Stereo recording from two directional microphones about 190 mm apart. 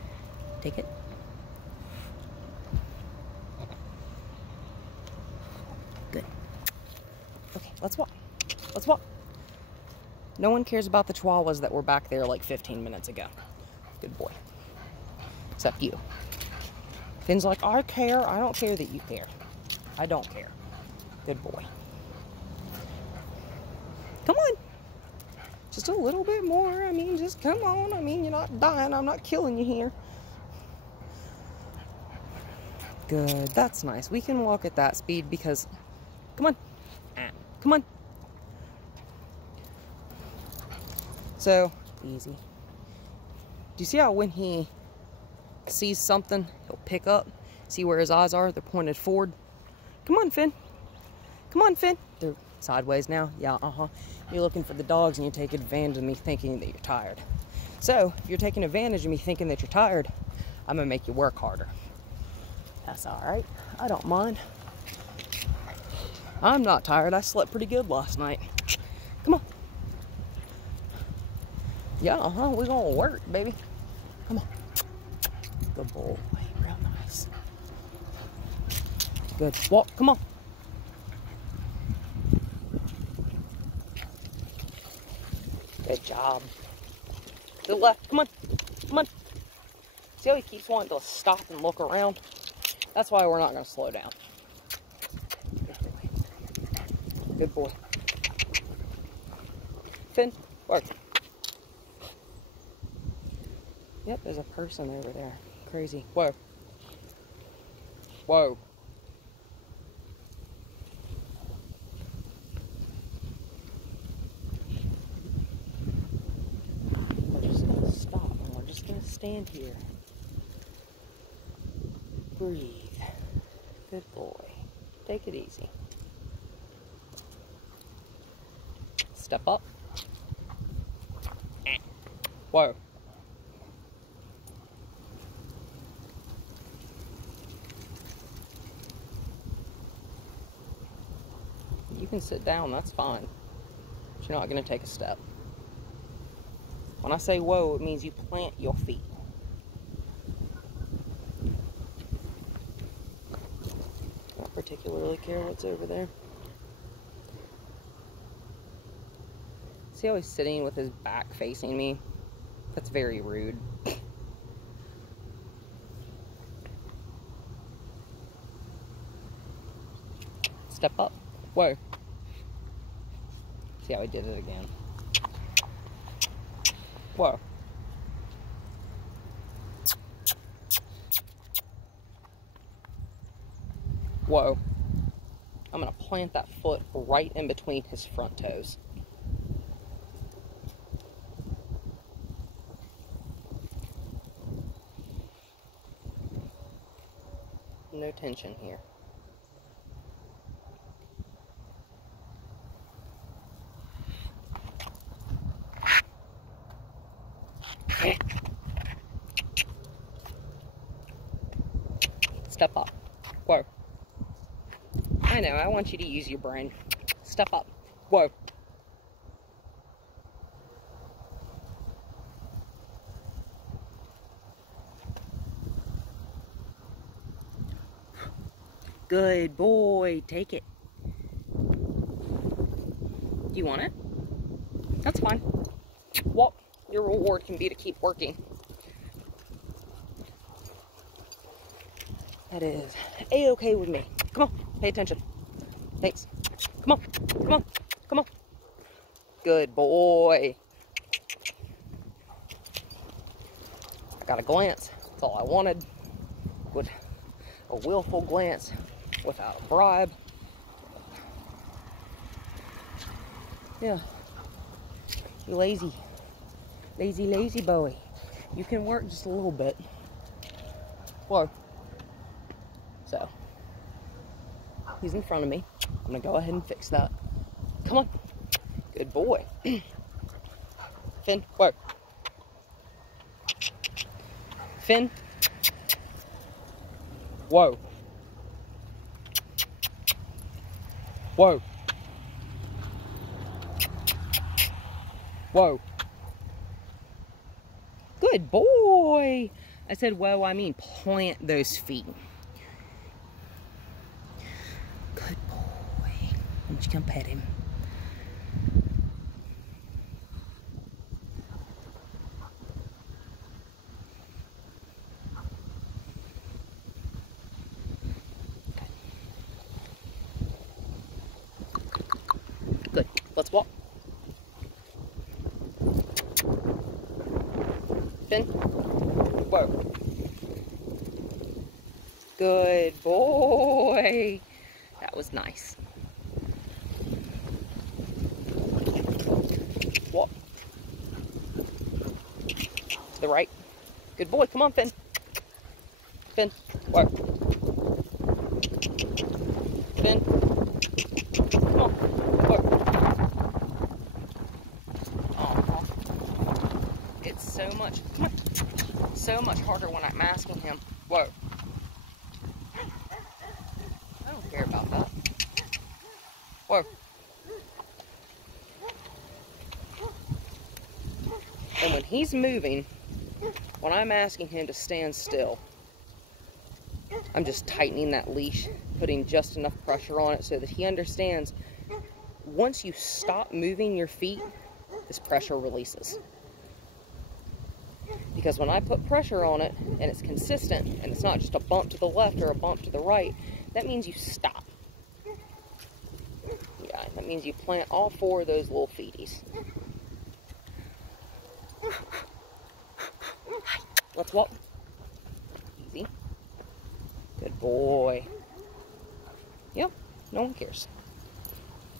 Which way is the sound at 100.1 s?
45° left (ahead or behind).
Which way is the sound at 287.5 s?
40° left (ahead or behind).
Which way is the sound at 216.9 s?
50° left (ahead or behind).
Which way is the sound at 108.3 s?
45° left (ahead or behind).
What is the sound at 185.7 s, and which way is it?
Speech, 40° left (ahead or behind).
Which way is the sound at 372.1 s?
45° left (ahead or behind).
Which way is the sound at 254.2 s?
40° left (ahead or behind).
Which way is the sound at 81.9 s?
5° right (ahead or behind).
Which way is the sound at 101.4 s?
25° right (ahead or behind).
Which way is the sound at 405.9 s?
45° left (ahead or behind).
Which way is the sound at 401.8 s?
60° left (ahead or behind).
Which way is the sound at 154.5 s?
40° left (ahead or behind).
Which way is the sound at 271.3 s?
35° left (ahead or behind).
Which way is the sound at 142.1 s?
45° left (ahead or behind).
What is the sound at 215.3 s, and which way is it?
Speech, 50° left (ahead or behind).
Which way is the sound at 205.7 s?
55° right (ahead or behind).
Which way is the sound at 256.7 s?
45° left (ahead or behind).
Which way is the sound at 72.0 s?
40° left (ahead or behind).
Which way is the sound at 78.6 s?
40° right (ahead or behind).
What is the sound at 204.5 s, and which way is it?
Biting, 35° right (ahead or behind).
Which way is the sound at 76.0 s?
35° left (ahead or behind).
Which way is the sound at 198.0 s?
45° left (ahead or behind).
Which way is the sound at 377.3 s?
45° left (ahead or behind).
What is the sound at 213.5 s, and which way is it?
Speech, 50° left (ahead or behind).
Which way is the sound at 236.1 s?
55° left (ahead or behind).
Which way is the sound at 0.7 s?
60° left (ahead or behind).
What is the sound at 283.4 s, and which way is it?
Cat, 40° left (ahead or behind).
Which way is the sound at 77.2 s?
90° left.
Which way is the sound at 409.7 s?
45° left (ahead or behind).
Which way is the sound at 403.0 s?
65° left (ahead or behind).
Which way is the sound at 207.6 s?
30° right (ahead or behind).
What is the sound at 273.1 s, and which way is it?
Speech, 35° left (ahead or behind).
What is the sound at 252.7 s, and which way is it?
Clip-clop, 35° right (ahead or behind).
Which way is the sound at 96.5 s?
60° right (ahead or behind).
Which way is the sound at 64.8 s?
40° right (ahead or behind).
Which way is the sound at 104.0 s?
40° left (ahead or behind).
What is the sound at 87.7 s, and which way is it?
Speech, 40° left (ahead or behind).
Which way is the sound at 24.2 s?
45° left (ahead or behind).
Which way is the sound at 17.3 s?
45° left (ahead or behind).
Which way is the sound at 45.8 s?
55° left (ahead or behind).